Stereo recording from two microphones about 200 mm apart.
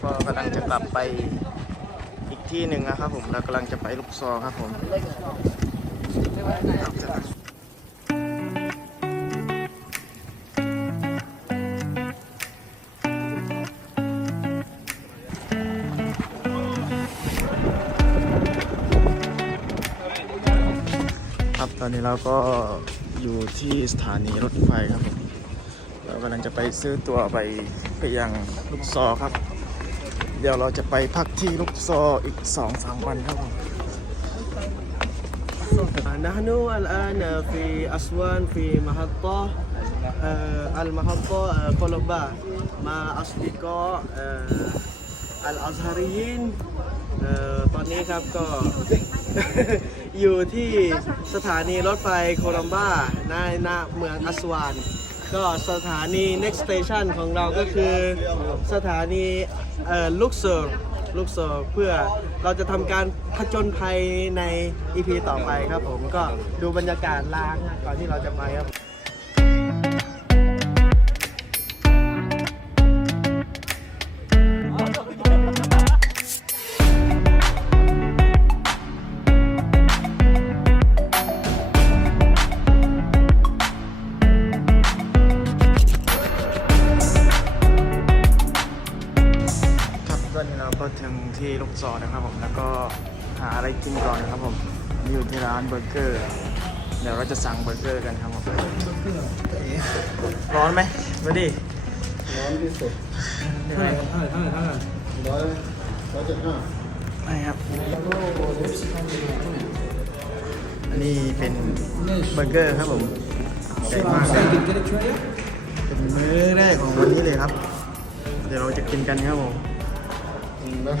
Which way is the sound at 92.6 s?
15° right (ahead or behind).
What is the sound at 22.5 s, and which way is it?
Speech, 10° right (ahead or behind).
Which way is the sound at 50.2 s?
Centre (ahead or behind).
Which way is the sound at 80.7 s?
Centre (ahead or behind).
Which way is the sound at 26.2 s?
25° right (ahead or behind).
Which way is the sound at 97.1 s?
Centre (ahead or behind).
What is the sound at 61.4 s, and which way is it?
Speech, 5° right (ahead or behind).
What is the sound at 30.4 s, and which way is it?
Speech, 15° right (ahead or behind).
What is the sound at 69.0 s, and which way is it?
Music, centre (ahead or behind).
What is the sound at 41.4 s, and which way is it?
Speech, centre (ahead or behind).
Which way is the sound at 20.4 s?
Centre (ahead or behind).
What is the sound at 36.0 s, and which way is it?
Speech, centre (ahead or behind).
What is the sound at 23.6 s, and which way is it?
Speech, 30° right (ahead or behind).